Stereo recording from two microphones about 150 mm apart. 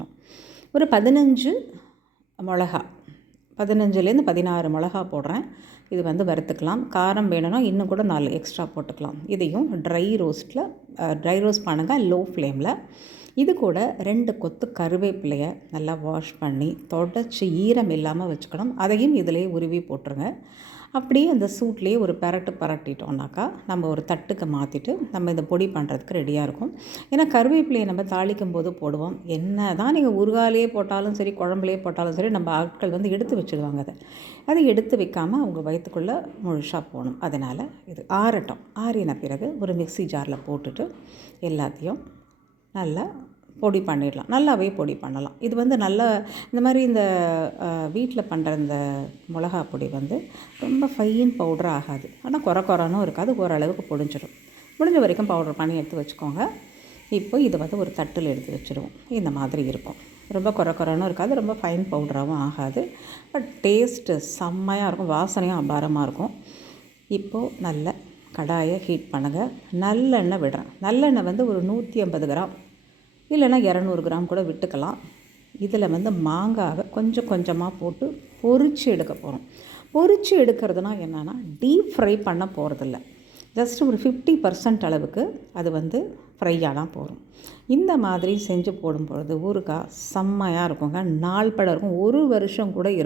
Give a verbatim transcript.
ஒரு பதினஞ்சு மிளகா, பதினஞ்சுலேருந்து பதினாறு மிளகா போடுறேன். இது வந்து வறுத்துக்கலாம். காரம் வேணும்னா இன்னும் கூட நாலு எக்ஸ்ட்ரா போட்டுக்கலாம். இதையும் ட்ரை ரோஸ்ட்டில் ட்ரை ரோஸ்ட் பண்ணுங்கள் லோ ஃப்ளேமில். இது கூட ரெண்டு கொத்து கருவேப்பிலையை நல்லா வாஷ் பண்ணி தொடச்சி ஈரம் இல்லாமல் வச்சுக்கணும். அதையும் இதிலே உருவி போட்டுருங்க. அப்படியே அந்த சூட்லேயே ஒரு பரட்டு பரட்டிட்டோம்னாக்கா நம்ம ஒரு தட்டுக்கு மாற்றிட்டு நம்ம இந்த பொடி பண்ணுறதுக்கு ரெடியாக இருக்கும். ஏன்னா கருவேப்பிலையை நம்ம தாளிக்கும் போது போடுவோம். என்ன தான் நீங்கள் ஊறுகாயிலே போட்டாலும் சரி, குழம்புலேயே போட்டாலும் சரி, நம்ம ஆட்கள் வந்து எடுத்து வச்சுடுவாங்க. அதை அதை எடுத்து வைக்காமல் அவங்க வயிற்றுக்குள்ளே முழுசாக போகணும். அதனால் இது ஆறட்டும். ஆறின பிறகு ஒரு மிக்ஸி ஜாரில் போட்டுட்டு எல்லாத்தையும் நல்லா பொடி பண்ணிடலாம். நல்லாவே பொடி பண்ணலாம். இது வந்து நல்லா இந்த மாதிரி இந்த வீட்டில் பண்ணுற இந்த மிளகா பொடி வந்து ரொம்ப ஃபைன் பவுடர் ஆகாது. ஆனால் குறை குறைனும் இருக்காது, ஓரளவுக்கு பொடிஞ்சிடும். முடிஞ்ச வரைக்கும் பவுடர் பண்ணி எடுத்து வச்சுக்கோங்க. இப்போ இதை வந்து ஒரு தட்டில் எடுத்து வச்சுடுவோம். இந்த மாதிரி இருக்கும். ரொம்ப குறை குறைனும் இருக்காது, ரொம்ப ஃபைன் பவுடராகவும் ஆகாது. பட் டேஸ்ட்டு செம்மையாக இருக்கும், வாசனையும் அபாரமாக இருக்கும். இப்போது நல்ல கடாயை ஹீட் பண்ணுங்கள். நல்லெண்ணெய் விடுறேன். நல்லெண்ணெய் வந்து ஒரு நூற்றி ஐம்பது கிராம் இல்லைன்னா இரநூறு கிராம் கூட விட்டுக்கலாம். இதில் வந்து மாங்காவை கொஞ்சம் கொஞ்சமாக போட்டு பொரித்து எடுக்க போகிறோம். பொரித்து எடுக்கிறதுனா என்னென்னா டீப் ஃப்ரை பண்ண போகிறதில்ல. ஜஸ்ட் ஒரு ஃபிஃப்டி பர்சன்ட் அளவுக்கு அது வந்து ஃப்ரை ஆனால் போகும். இந்த மாதிரி செஞ்சு போடும்பொழுது ஊறுகாய் செம்மையாக இருக்குங்க. நாள் படம் இருக்கும், ஒரு வருஷம் கூட இருக்கும்.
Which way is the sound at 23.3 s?
25° right (ahead or behind).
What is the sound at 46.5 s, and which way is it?
A woman's voice, 20° right (ahead or behind).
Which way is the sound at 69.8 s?
20° right (ahead or behind).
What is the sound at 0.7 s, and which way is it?
A woman's voice, 15° right (ahead or behind).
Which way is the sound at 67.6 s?
20° right (ahead or behind).